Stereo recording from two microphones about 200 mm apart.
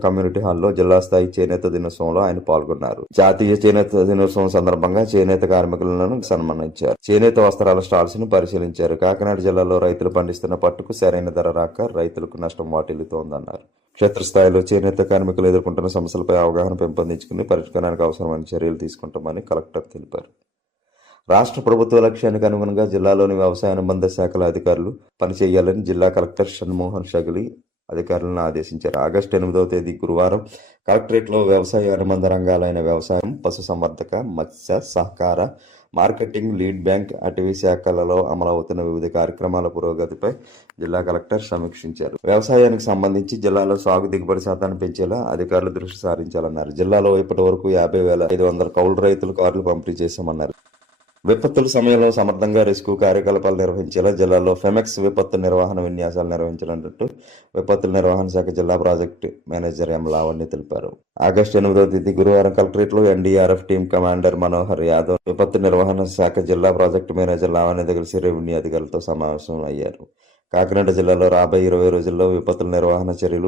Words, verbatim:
Community హాల్లో జిల్లా స్థాయి చేనేత దినోత్సవంలో ఆయన పాల్గొన్నారు. జాతీయ చేనేత దినోత్సవం సందర్భంగా చేనేత కార్మికులను సన్మానించారు. చేనేత వస్త్రాల స్టాల్స్ ను పరిశీలించారు. కాకినాడ జిల్లాలో రైతులు పండిస్తున్న పట్టుకు సరైన ధర రాక రైతులకు నష్టం వాటిల్లుతోందన్నారు. క్షేత్రస్థాయిలో చేనేత కార్మికులు ఎదుర్కొంటున్న సమస్యలపై అవగాహన పెంపొందించుకుని పరిష్కారానికి అవసరమైన చర్యలు తీసుకుంటామని కలెక్టర్ తెలిపారు. రాష్ట్ర ప్రభుత్వ లక్ష్యానికి అనుగుణంగా జిల్లాలోని వ్యవసాయ అనుబంధ శాఖల అధికారులు పనిచేయాలని జిల్లా కలెక్టర్ షణ్మోహన్ షగిలి అధికారులను ఆదేశించారు. ఆగస్టు ఎనిమిదవ తేదీ గురువారం కలెక్టరేట్లో వ్యవసాయ అనుబంధ రంగాలైన వ్యవసాయం, పశుసంవర్ధక, మత్స్య, సహకార, మార్కెటింగ్, లీడ్ బ్యాంక్, అటవీ శాఖలలో అమలవుతున్న వివిధ కార్యక్రమాల పురోగతిపై జిల్లా కలెక్టర్ సమీక్షించారు. వ్యవసాయానికి సంబంధించి జిల్లాలో సాగు దిగుబడి శాతాన్ని పెంచేలా అధికారులు దృష్టి సారించాలన్నారు. జిల్లాలో ఇప్పటి వరకు యాభై వేల ఐదు వందల కౌలు రైతులు కార్డులు పంపిణీ చేశామన్నారు. విపత్తుల సమయంలో సమర్థంగా రెస్క్యూ కార్యకలాపాలు నిర్వహించేలా జిల్లాలో ఫెమెక్స్ విపత్తు నిర్వహణ విన్యాసాలు నిర్వహించాలంటూ విపత్తుల నిర్వహణ శాఖ జిల్లా ప్రాజెక్టు మేనేజర్ ఎం లావణ్య తెలిపారు. ఆగస్టు ఎనిమిదవ తేదీ గురువారం కలెక్టరేట్ లో NDRF team commander Manohar Yadav, విపత్తు నిర్వహణ శాఖ జిల్లా ప్రాజెక్టు మేనేజర్ లావణ్య కలిసి రెవెన్యూ అధికారులతో సమావేశం అయ్యారు. కాకినాడ జిల్లాలో రాబోయే ఇరవై రోజుల్లో విపత్తుల నిర్వహణ చర్యలు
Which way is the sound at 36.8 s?
35° right (ahead or behind).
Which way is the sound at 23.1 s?
10° right (ahead or behind).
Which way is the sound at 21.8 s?
10° right (ahead or behind).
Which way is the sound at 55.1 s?
35° right (ahead or behind).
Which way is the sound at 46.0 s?
35° right (ahead or behind).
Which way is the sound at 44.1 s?
10° right (ahead or behind).